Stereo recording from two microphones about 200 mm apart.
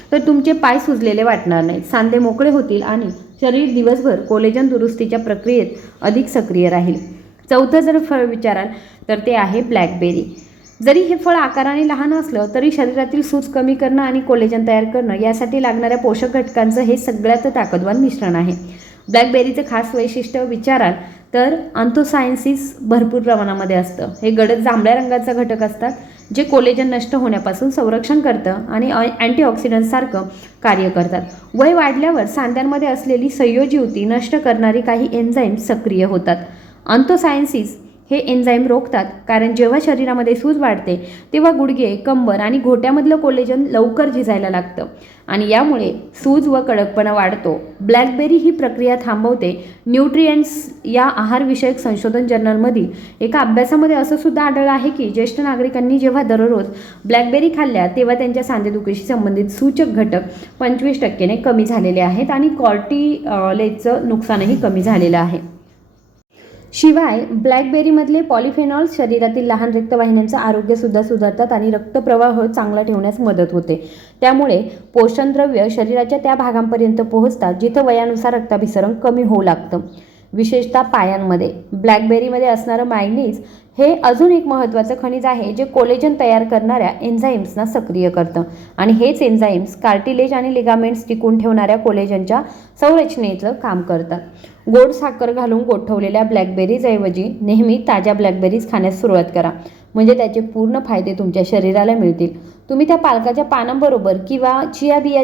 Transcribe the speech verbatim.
तर तुमचे पाय सुजलेले वाटणार नाहीत, सांधे मोकळे होतील आणि शरीर दिवसभर कोलेजन दुरुस्तीच्या प्रक्रियेत अधिक सक्रिय राहील. चौथं जर फळ विचाराल तर ते आहे ब्लॅकबेरी. जरी हे फळ आकाराने लहान असलं तरी शरीरातील सूज कमी करणं आणि कोलेजन तयार करणं यासाठी लागणाऱ्या पोषक घटकांचं हे सगळ्यात ताकदवान मिश्रण आहे. ब्लॅकबेरीचं खास वैशिष्ट्य विचाराल तर अँथोसायन्सिस भरपूर प्रमाणामध्ये असतं. हे गडद जांभळ्या रंगाचा घटक असतात जे कोलेजन नष्ट होण्यापासून संरक्षण करतं आणि अँटीऑक्सिडंटसारखं कार्य करतात. वय वाढल्यावर सांध्यांमध्ये असलेली संयोजी युती नष्ट करणारी काही एन्झाईम सक्रिय होतात. अँथोसायन्सिस हे एन्झाईम रोखतात, कारण जेव्हा शरीरामध्ये सूज वाढते तेव्हा गुडघे, कंबर आणि घोट्यामधलं कोलेजन लवकर झिजायला लागतं आणि यामुळे सूज व कडकपणा वाढतो. ब्लॅकबेरी ही प्रक्रिया थांबवते. न्यूट्रिएंट्स या आहारविषयक संशोधन जर्नलमधील एका अभ्यासामध्ये असं सुद्धा आढळलं आहे की ज्येष्ठ नागरिकांनी जेव्हा दररोज ब्लॅकबेरी खाल्ल्या तेव्हा त्यांच्या सांधेदुखीशी संबंधित सूचक घटक पंचवीस टक्क्याने कमी झालेले आहेत आणि कॉर्टिलेजचं नुकसानही कमी झालेलं आहे. शिवाय ब्लॅकबेरीमधले पॉलिफेनॉल्स शरीरातील लहान रक्तवाहिन्यांचं आरोग्यसुद्धा सुधारतात आणि रक्तप्रवाह चांगला ठेवण्यास मदत होते. त्यामुळे पोषणद्रव्य शरीराच्या त्या भागांपर्यंत पोहोचतात जिथं वयानुसार रक्ताभिसरण कमी होऊ लागतं. विशेषतः पायांमध्ये ब्लॅकबेरीमध्ये असणारं मॅग्नीज हे अजून एक महत्त्वाचं खनिज आहे जे कोलेजन तयार करणाऱ्या एन्झाईम्सना सक्रिय करतं आणि हेच एन्झाईम्स कार्टिलेज आणि लिगामेंट्स टिकून ठेवणाऱ्या कोलेजनच्या संरचनेचं काम करतात. गोड साखर घालून गोठवलेल्या ब्लॅकबेरीजऐवजी नेहमी ताज्या ब्लॅकबेरीज खाण्यास सुरुवात करा, म्हणजे त्याचे पूर्ण फायदे तुमच्या शरीराला मिळतील. तुम्ही त्या पालकाच्या पानांबरोबर किंवा चिया बिया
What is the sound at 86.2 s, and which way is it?
A woman's voice, 10° left (ahead or behind).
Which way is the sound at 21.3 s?
5° left (ahead or behind).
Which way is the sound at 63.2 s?
5° left (ahead or behind).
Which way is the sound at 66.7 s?
15° right (ahead or behind).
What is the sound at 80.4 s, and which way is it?
A woman's voice, 10° right (ahead or behind).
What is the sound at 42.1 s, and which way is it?
A woman's voice, 5° left (ahead or behind).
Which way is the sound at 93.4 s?
15° right (ahead or behind).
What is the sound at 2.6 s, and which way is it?
A woman's voice, 25° right (ahead or behind).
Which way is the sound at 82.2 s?
15° left (ahead or behind).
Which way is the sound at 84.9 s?
10° left (ahead or behind).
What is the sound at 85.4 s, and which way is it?
A woman's voice, 10° right (ahead or behind).